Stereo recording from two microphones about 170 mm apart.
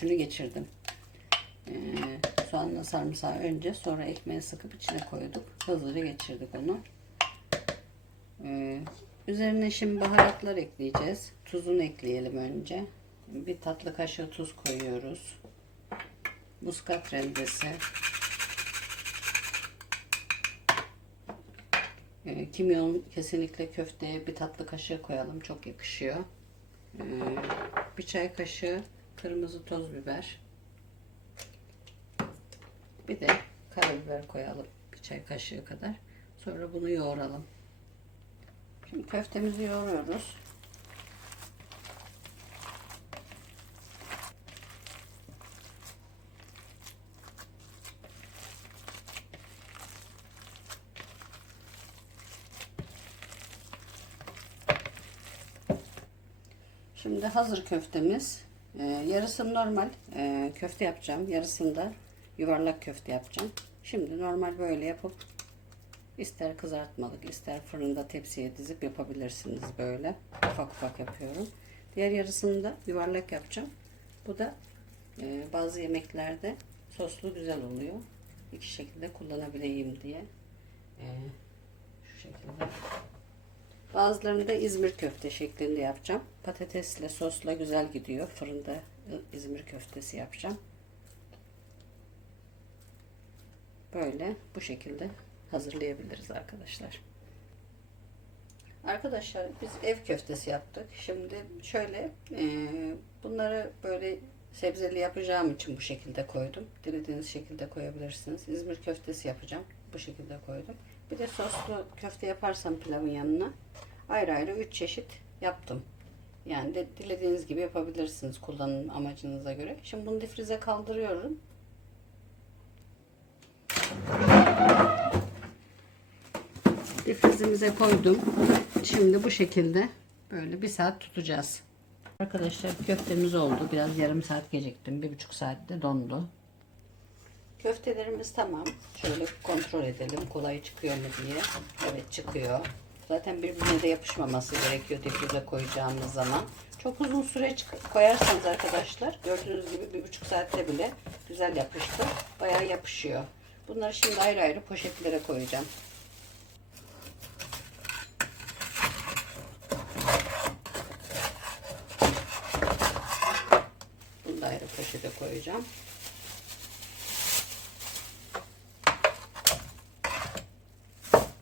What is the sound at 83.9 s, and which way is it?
Speech, 55° right (ahead or behind).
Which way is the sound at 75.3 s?
50° right (ahead or behind).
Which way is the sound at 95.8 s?
60° right (ahead or behind).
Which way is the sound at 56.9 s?
55° right (ahead or behind).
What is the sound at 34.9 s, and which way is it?
Speech, 65° right (ahead or behind).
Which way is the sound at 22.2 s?
60° right (ahead or behind).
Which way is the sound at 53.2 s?
Centre (ahead or behind).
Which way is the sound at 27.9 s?
60° right (ahead or behind).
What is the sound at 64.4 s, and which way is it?
Speech, 50° right (ahead or behind).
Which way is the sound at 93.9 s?
55° right (ahead or behind).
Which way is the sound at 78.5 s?
50° right (ahead or behind).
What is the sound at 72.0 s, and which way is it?
Speech, 55° right (ahead or behind).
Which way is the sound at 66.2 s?
55° right (ahead or behind).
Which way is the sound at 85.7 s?
60° right (ahead or behind).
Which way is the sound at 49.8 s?
Centre (ahead or behind).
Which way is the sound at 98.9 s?
60° right (ahead or behind).